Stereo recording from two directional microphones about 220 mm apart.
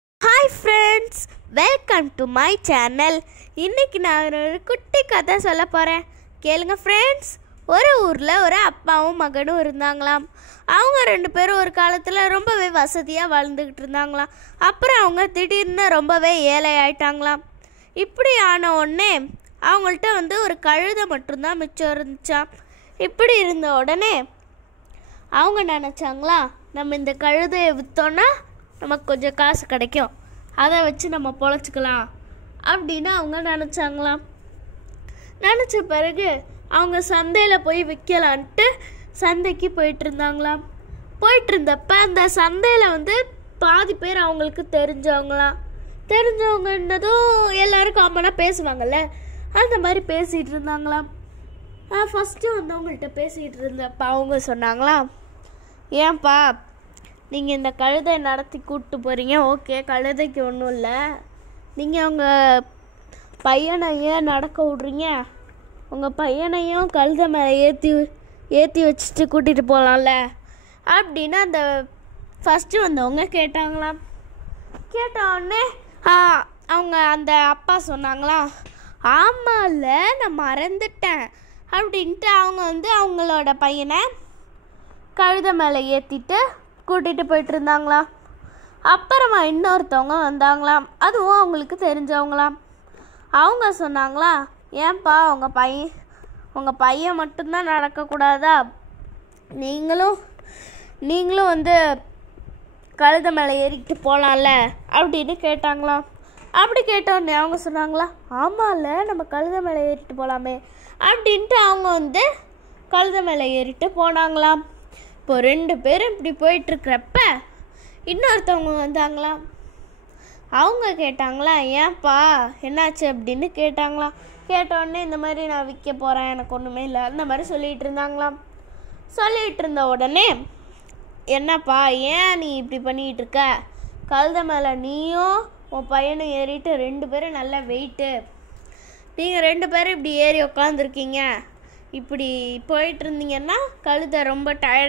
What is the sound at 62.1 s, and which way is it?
Speech, 50° right (ahead or behind).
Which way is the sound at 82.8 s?
35° right (ahead or behind).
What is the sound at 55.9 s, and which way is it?
A woman's voice, 20° right (ahead or behind).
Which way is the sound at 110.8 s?
30° right (ahead or behind).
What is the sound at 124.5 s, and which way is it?
A woman's voice, 25° right (ahead or behind).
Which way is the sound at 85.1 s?
20° right (ahead or behind).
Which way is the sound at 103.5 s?
10° right (ahead or behind).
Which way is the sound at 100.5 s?
30° left (ahead or behind).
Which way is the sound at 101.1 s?
5° left (ahead or behind).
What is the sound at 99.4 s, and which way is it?
A child's voice, 10° left (ahead or behind).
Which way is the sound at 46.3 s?
15° right (ahead or behind).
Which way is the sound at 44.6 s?
40° right (ahead or behind).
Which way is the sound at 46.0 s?
30° right (ahead or behind).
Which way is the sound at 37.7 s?
45° right (ahead or behind).